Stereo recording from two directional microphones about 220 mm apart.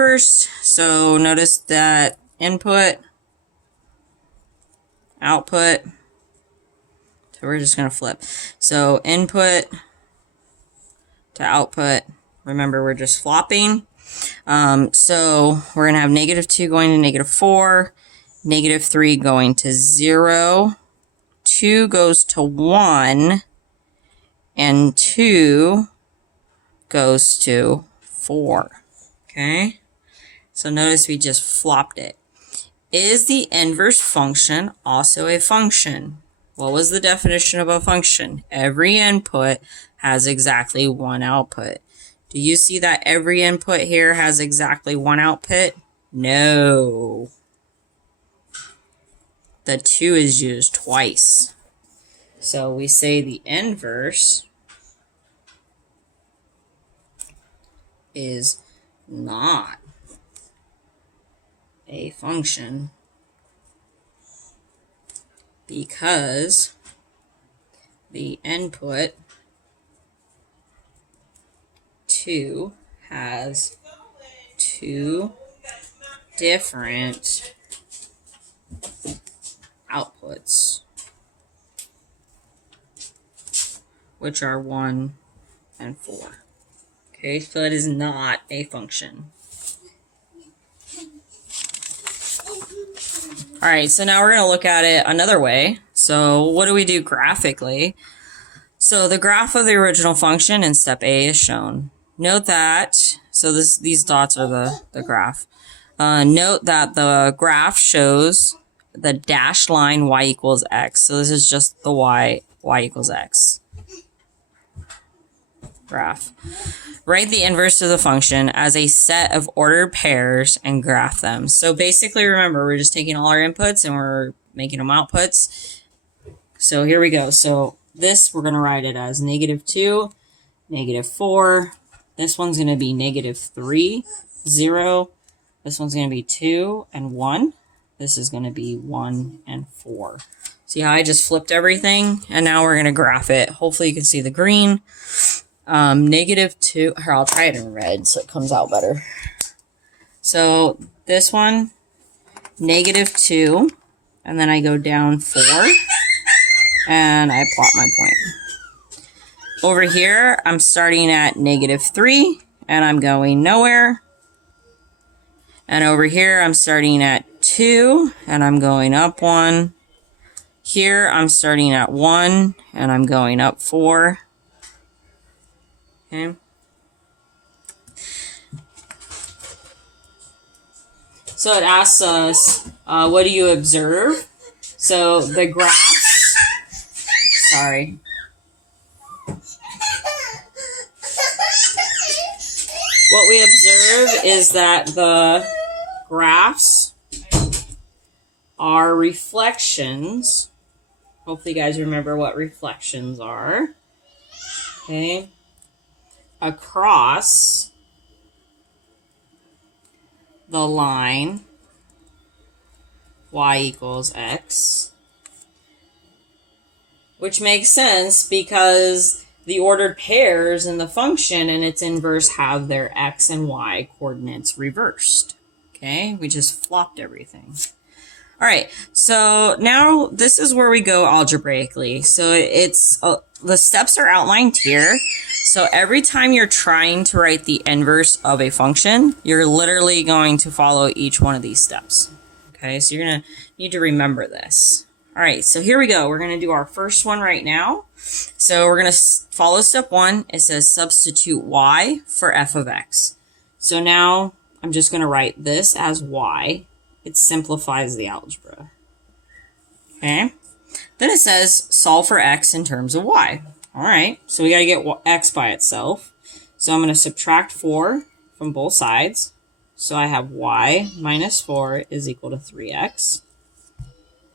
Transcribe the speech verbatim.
first. So notice that input, output. So we're just going to flip. So input to output. Remember, we're just flopping. Um, so we're going to have negative two going to negative four, negative three going to zero, two goes to one, and two goes to four. Okay? So notice we just flopped it. Is the inverse function also a function? What was the definition of a function? Every input has exactly one output. Do you see that every input here has exactly one output? No. The two is used twice. So we say the inverse is not a function because the input two has two different outputs, which are one and four. Okay, so it is not a function. All right, so now we're going to look at it another way. So what do we do graphically? So the graph of the original function in step A is shown. Note that, so this, these dots are the, the graph. Uh, note that the graph shows the dashed line y equals x. So this is just the y, y equals x graph. Write the inverse of the function as a set of ordered pairs and graph them. So basically, remember, we're just taking all our inputs and we're making them outputs. So here we go. So this, we're going to write it as negative two, negative four. This one's going to be negative three, zero. This one's going to be two and one. This is going to be one and four. See how I just flipped everything? And now we're going to graph it. Hopefully you can see the green. Um, negative two. Here, I'll try it in red so it comes out better. So this one, negative two. And then I go down four. And I plot my point. Over here, I'm starting at negative three, and I'm going nowhere. And over here, I'm starting at two, and I'm going up one. Here, I'm starting at one, and I'm going up four. Okay. So it asks us, uh, what do you observe? So the graphs, sorry. What we observe is that the graphs are reflections. Hopefully you guys remember what reflections are. Okay. Across the line y equals x. Which makes sense because the ordered pairs in the function and its inverse have their x and y coordinates reversed. Okay, we just flopped everything. All right, so now this is where we go algebraically. So it's uh, the steps are outlined here. So every time you're trying to write the inverse of a function, you're literally going to follow each one of these steps. Okay, so you're gonna need to remember this. All right, so here we go. We're going to do our first one right now. So we're going to follow step one. It says substitute y for f of x. So now I'm just going to write this as y. It simplifies the algebra. Okay. Then it says solve for x in terms of y. All right, so we got to get x by itself. So I'm going to subtract four from both sides. So I have y minus four is equal to three x.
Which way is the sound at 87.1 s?
50° right (ahead or behind).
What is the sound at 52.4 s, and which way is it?
Speech, 45° right (ahead or behind).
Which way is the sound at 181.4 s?
30° right (ahead or behind).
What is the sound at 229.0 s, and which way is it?
Speech, 45° right (ahead or behind).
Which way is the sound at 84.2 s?
50° right (ahead or behind).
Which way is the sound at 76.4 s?
45° right (ahead or behind).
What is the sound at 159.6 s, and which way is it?
Speech, 50° right (ahead or behind).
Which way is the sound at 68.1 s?
45° right (ahead or behind).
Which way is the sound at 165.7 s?
50° right (ahead or behind).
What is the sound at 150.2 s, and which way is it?
Speech, 45° right (ahead or behind).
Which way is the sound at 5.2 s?
50° right (ahead or behind).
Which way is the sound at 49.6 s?
50° right (ahead or behind).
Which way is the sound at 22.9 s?
50° right (ahead or behind).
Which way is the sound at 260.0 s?
35° right (ahead or behind).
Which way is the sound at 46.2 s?
50° right (ahead or behind).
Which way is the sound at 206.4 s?
30° right (ahead or behind).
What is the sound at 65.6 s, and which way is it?
Speech, 45° right (ahead or behind).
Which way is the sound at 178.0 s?
50° right (ahead or behind).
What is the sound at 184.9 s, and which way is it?
Speech, 35° right (ahead or behind).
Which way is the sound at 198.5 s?
30° right (ahead or behind).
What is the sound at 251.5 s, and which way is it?
Speech, 50° right (ahead or behind).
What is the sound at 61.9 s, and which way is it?
Speech, 40° right (ahead or behind).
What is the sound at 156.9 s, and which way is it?
Speech, 45° right (ahead or behind).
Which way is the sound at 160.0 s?
50° right (ahead or behind).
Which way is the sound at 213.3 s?
35° right (ahead or behind).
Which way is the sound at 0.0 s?
50° right (ahead or behind).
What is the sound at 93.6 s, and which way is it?
Speech, 50° right (ahead or behind).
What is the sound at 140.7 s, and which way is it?
Speech, 45° right (ahead or behind).